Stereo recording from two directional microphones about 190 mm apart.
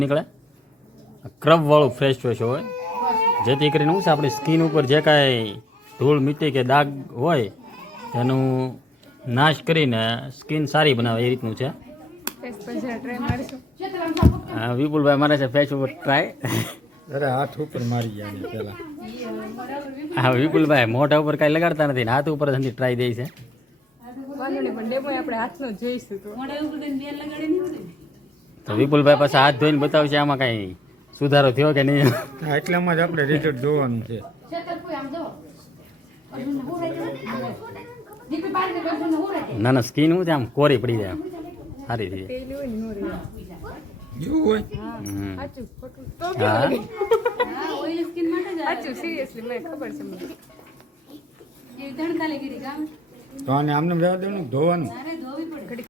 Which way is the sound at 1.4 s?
Centre (ahead or behind).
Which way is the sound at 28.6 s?
5° left (ahead or behind).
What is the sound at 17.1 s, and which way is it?
Speech, 20° right (ahead or behind).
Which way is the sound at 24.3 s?
20° left (ahead or behind).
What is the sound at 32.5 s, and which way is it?
Speech, 60° right (ahead or behind).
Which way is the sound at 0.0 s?
Centre (ahead or behind).